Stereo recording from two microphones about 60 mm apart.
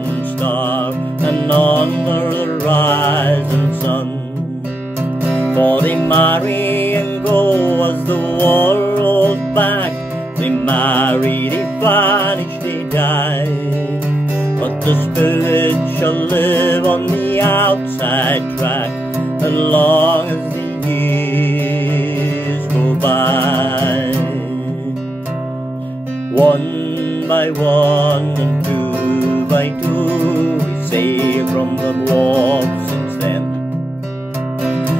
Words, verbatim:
star and under the rising sun. For they marry and go as the world rolls back. They marry, they vanish, they die. But the spirit shall live on the outside track as long as the years go by. One by one and two by two we sail from the wharf since then.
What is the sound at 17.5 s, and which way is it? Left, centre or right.
Music, left.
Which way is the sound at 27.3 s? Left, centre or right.
Left.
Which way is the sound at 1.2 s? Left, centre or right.
Left.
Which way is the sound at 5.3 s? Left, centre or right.
Left.